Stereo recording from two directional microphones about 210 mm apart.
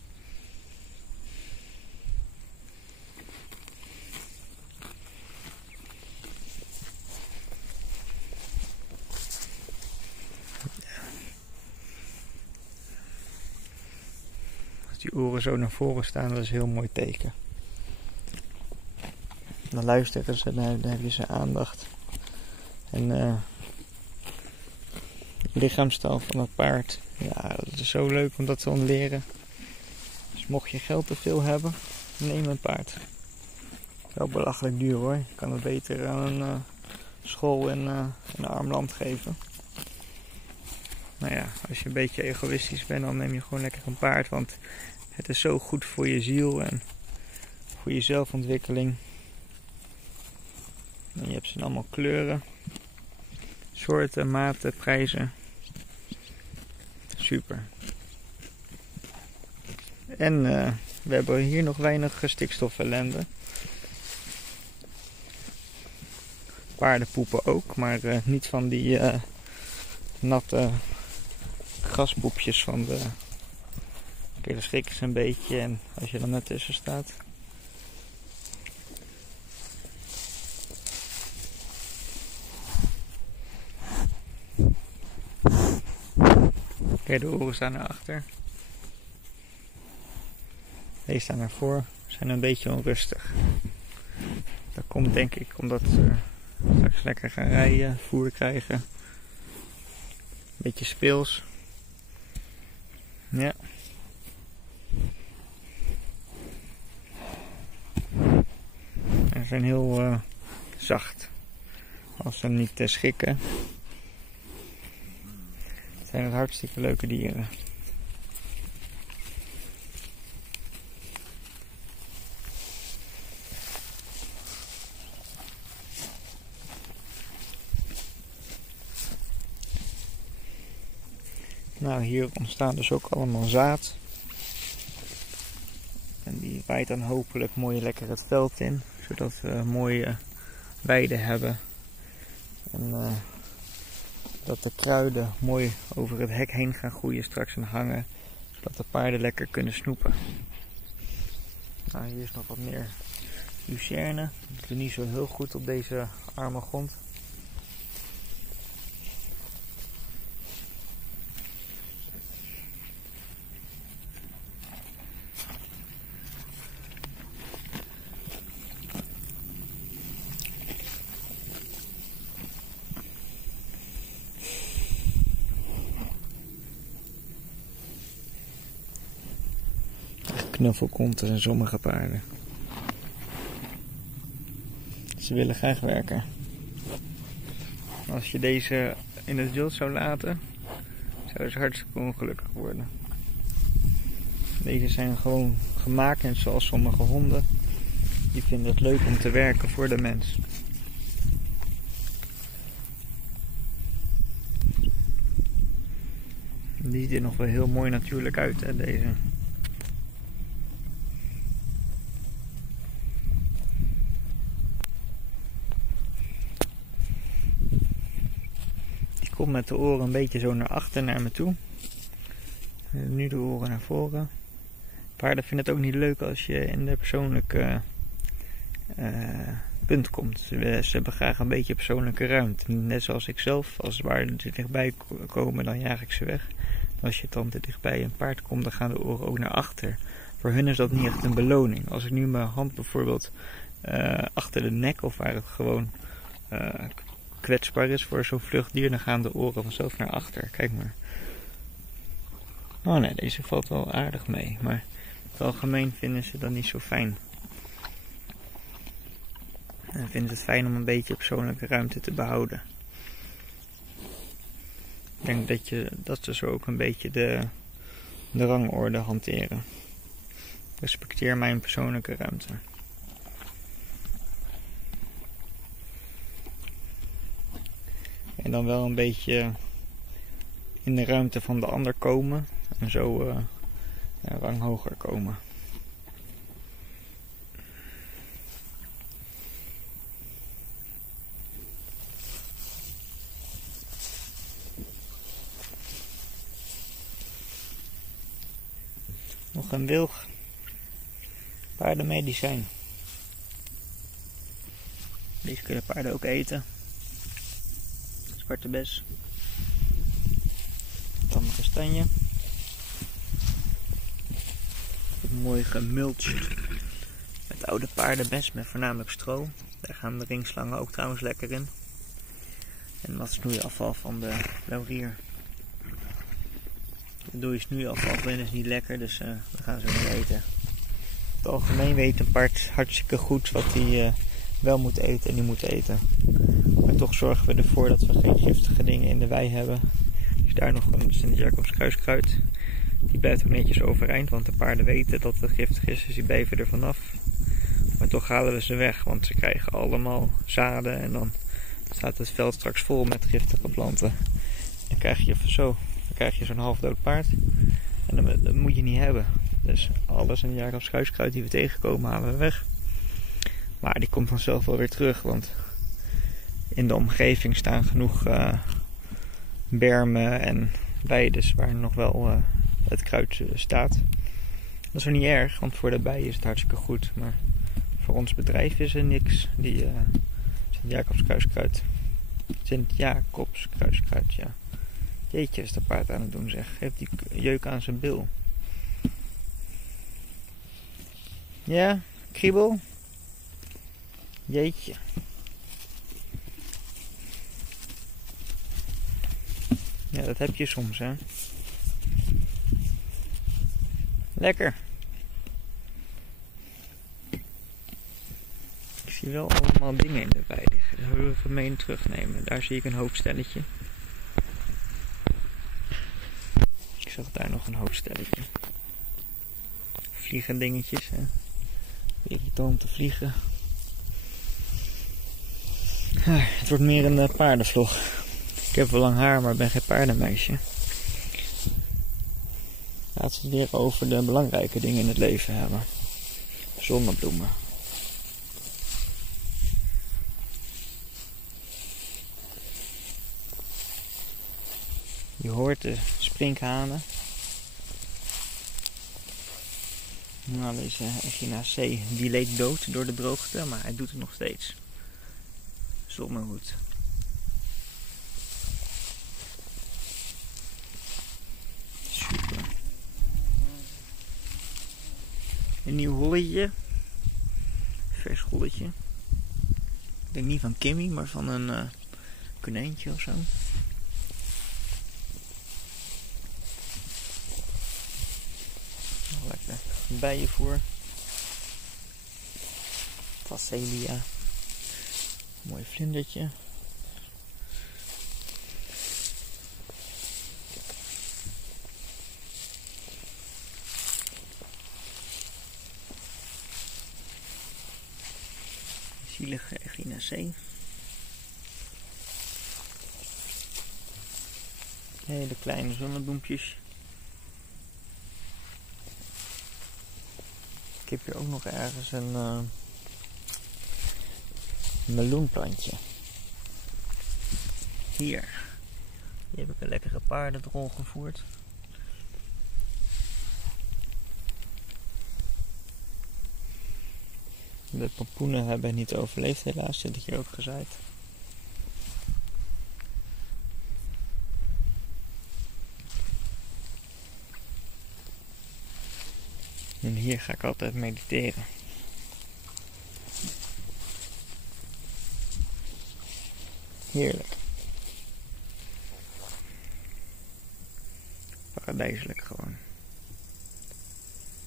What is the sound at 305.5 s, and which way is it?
Speech, 5° right (ahead or behind).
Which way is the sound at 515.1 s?
20° right (ahead or behind).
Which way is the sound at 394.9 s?
5° left (ahead or behind).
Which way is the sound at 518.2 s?
10° right (ahead or behind).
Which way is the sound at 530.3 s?
15° right (ahead or behind).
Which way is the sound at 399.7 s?
Centre (ahead or behind).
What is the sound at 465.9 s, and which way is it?
Speech, 15° right (ahead or behind).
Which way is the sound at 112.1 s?
10° right (ahead or behind).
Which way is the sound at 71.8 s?
5° right (ahead or behind).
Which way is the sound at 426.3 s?
20° right (ahead or behind).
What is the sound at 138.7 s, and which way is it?
Speech, 10° right (ahead or behind).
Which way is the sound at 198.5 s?
20° right (ahead or behind).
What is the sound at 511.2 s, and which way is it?
Speech, 5° right (ahead or behind).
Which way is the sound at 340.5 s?
Centre (ahead or behind).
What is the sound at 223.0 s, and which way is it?
Speech, 10° right (ahead or behind).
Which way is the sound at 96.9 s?
10° right (ahead or behind).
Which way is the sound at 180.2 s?
20° right (ahead or behind).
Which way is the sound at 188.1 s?
5° right (ahead or behind).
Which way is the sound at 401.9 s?
50° right (ahead or behind).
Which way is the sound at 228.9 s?
10° right (ahead or behind).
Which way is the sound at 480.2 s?
5° right (ahead or behind).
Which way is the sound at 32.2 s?
Centre (ahead or behind).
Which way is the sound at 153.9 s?
5° right (ahead or behind).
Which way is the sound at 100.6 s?
25° right (ahead or behind).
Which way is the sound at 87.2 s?
5° right (ahead or behind).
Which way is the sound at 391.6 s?
Centre (ahead or behind).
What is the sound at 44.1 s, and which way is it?
Speech, 10° right (ahead or behind).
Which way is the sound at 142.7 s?
15° right (ahead or behind).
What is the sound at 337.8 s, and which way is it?
Speech, 20° right (ahead or behind).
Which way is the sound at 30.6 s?
15° right (ahead or behind).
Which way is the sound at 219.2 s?
10° right (ahead or behind).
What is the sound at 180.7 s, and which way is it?
Speech, 40° right (ahead or behind).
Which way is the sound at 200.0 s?
20° right (ahead or behind).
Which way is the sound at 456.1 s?
Centre (ahead or behind).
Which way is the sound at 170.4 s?
25° right (ahead or behind).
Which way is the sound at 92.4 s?
20° right (ahead or behind).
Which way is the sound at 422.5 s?
30° right (ahead or behind).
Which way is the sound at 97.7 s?
25° right (ahead or behind).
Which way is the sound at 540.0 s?
5° right (ahead or behind).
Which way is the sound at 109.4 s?
10° right (ahead or behind).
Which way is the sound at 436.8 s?
Centre (ahead or behind).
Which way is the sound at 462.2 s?
15° right (ahead or behind).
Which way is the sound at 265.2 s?
10° right (ahead or behind).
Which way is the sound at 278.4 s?
20° right (ahead or behind).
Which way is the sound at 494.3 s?
Centre (ahead or behind).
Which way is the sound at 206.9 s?
Centre (ahead or behind).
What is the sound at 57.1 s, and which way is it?
Speech, 20° right (ahead or behind).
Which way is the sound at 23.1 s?
10° right (ahead or behind).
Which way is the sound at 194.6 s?
20° right (ahead or behind).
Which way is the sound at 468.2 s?
5° right (ahead or behind).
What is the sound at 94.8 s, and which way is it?
Speech, 10° right (ahead or behind).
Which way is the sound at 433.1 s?
30° right (ahead or behind).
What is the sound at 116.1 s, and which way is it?
Speech, 15° right (ahead or behind).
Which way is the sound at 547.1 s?
15° right (ahead or behind).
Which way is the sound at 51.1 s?
10° right (ahead or behind).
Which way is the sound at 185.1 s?
40° right (ahead or behind).